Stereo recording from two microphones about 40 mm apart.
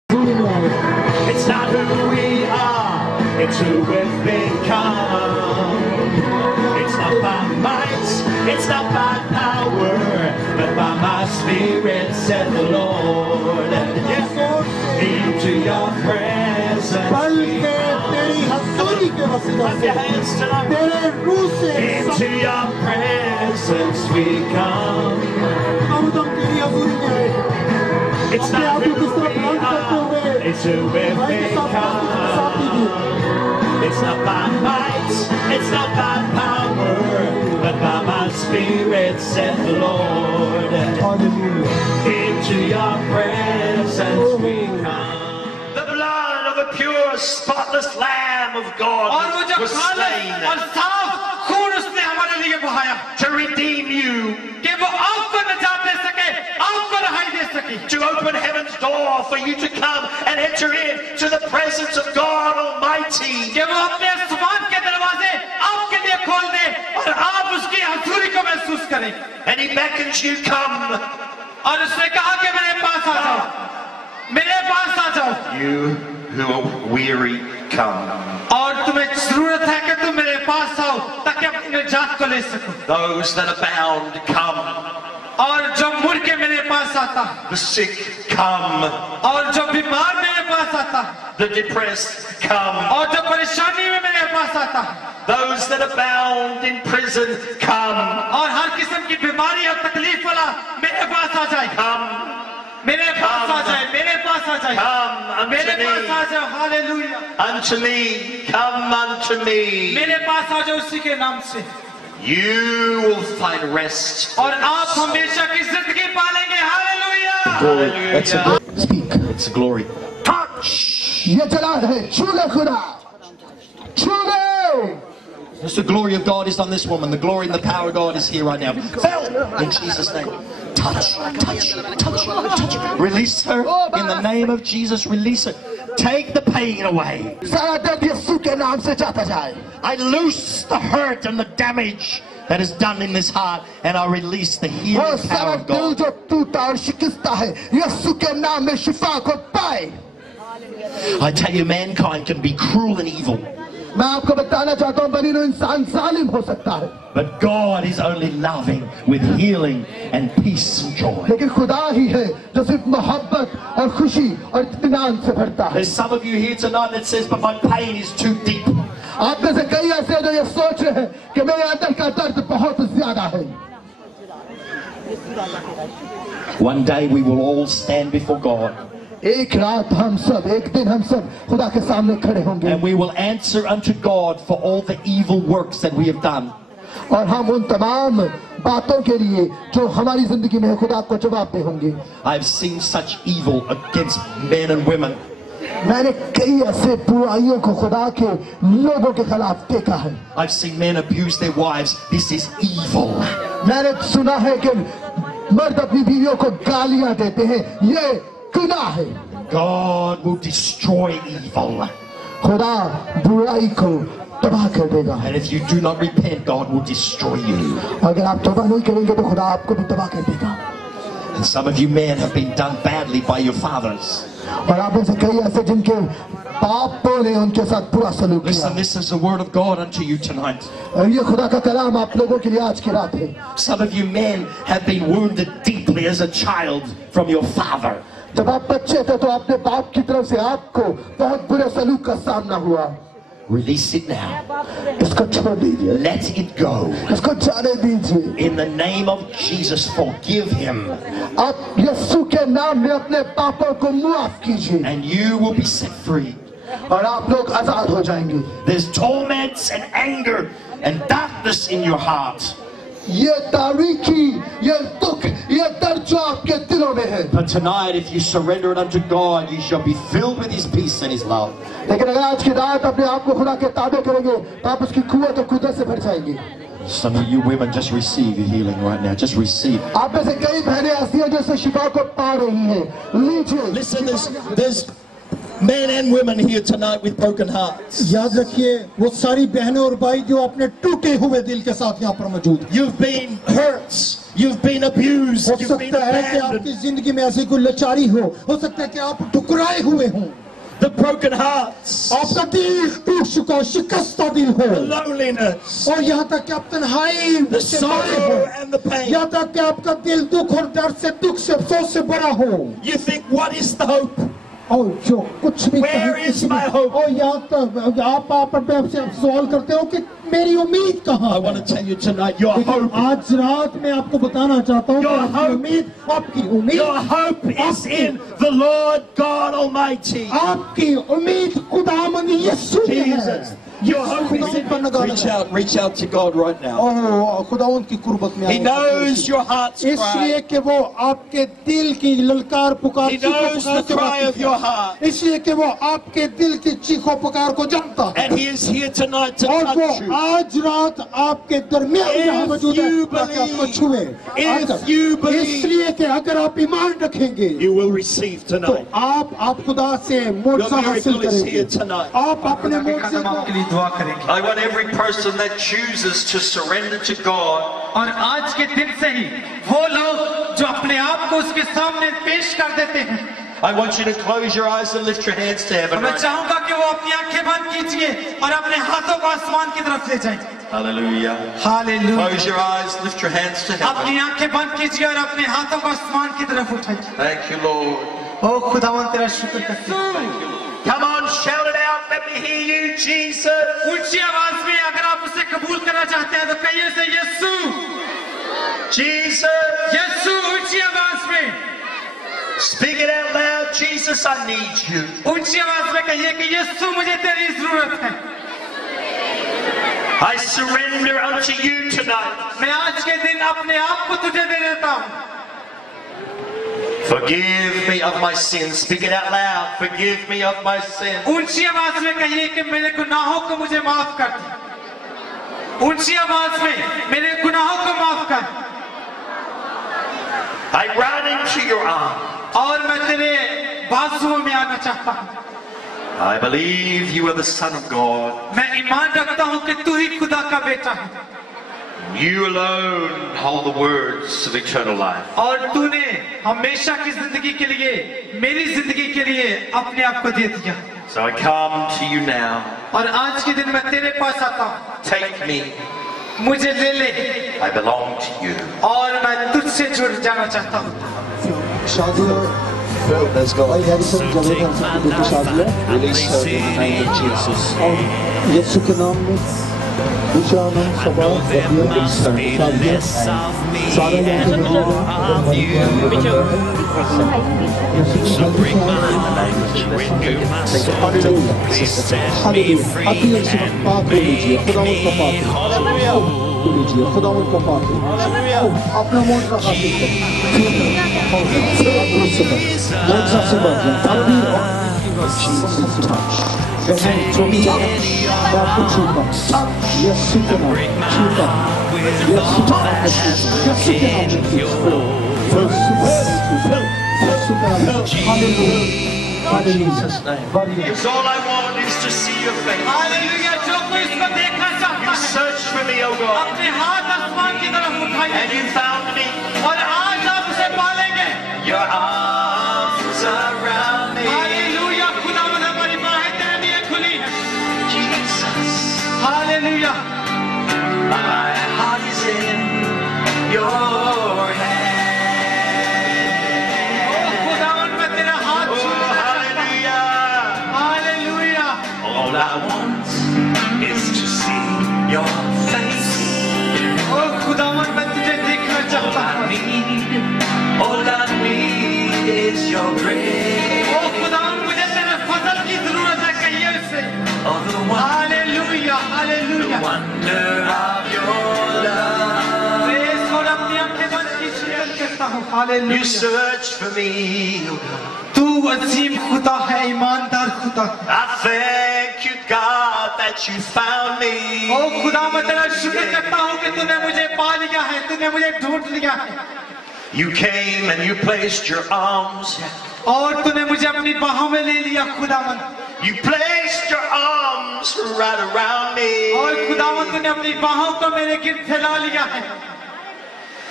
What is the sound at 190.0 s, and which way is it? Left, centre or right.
A man's voice, right.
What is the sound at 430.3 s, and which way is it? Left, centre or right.
A man's voice, left.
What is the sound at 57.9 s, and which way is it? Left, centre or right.
A man's voice, centre.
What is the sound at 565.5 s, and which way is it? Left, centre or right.
A man's voice, centre.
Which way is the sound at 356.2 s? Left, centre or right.
Left.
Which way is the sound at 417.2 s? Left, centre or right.
Left.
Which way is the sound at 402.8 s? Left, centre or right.
Left.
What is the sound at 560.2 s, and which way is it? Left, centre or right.
Music, centre.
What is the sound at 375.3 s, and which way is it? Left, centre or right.
A man's voice, right.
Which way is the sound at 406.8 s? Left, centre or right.
Centre.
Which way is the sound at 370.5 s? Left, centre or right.
Left.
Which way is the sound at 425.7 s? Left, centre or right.
Left.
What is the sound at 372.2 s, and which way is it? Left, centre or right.
A man's voice, right.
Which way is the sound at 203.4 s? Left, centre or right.
Centre.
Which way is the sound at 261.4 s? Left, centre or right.
Centre.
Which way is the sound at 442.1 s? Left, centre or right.
Right.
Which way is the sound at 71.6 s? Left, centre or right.
Centre.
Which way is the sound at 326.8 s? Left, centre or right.
Centre.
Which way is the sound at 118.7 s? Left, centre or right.
Right.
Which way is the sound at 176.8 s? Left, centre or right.
Right.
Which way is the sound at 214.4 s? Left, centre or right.
Right.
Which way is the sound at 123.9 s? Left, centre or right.
Right.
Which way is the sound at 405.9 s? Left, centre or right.
Centre.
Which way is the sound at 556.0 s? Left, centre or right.
Centre.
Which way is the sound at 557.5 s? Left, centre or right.
Centre.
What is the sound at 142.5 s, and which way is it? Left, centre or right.
A man's voice, right.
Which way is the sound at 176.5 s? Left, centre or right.
Right.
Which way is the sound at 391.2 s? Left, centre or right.
Right.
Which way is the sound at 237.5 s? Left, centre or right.
Right.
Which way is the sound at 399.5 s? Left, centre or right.
Left.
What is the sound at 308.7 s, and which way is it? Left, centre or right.
A man's voice, left.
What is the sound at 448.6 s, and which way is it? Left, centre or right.
A man's voice, centre.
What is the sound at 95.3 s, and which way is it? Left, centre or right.
A man's voice, centre.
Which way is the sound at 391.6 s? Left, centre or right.
Centre.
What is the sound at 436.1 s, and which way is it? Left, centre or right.
A man's voice, left.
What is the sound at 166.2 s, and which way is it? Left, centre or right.
A man's voice, right.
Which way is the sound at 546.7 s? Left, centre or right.
Centre.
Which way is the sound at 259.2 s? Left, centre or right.
Centre.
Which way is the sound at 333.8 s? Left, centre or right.
Centre.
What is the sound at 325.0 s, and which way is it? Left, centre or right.
A man's voice, centre.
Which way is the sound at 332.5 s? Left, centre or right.
Left.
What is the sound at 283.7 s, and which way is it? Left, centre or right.
Speech, left.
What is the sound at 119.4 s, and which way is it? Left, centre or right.
A man's voice, right.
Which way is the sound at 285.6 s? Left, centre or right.
Left.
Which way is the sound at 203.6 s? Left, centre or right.
Centre.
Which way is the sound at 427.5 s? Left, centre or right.
Centre.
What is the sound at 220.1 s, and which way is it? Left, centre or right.
A man's voice, centre.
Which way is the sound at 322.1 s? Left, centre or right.
Centre.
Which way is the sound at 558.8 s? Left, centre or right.
Centre.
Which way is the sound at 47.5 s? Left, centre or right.
Centre.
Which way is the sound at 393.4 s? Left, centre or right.
Left.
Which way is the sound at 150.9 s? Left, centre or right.
Centre.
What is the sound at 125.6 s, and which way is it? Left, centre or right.
Speech, right.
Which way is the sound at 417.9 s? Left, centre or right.
Left.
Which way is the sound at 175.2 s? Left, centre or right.
Centre.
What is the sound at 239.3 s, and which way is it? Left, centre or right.
A man's voice, right.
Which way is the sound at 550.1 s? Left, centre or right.
Centre.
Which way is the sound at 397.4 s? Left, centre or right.
Left.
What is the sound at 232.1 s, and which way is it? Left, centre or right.
A man's voice, right.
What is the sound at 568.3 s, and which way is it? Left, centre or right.
A man's voice, centre.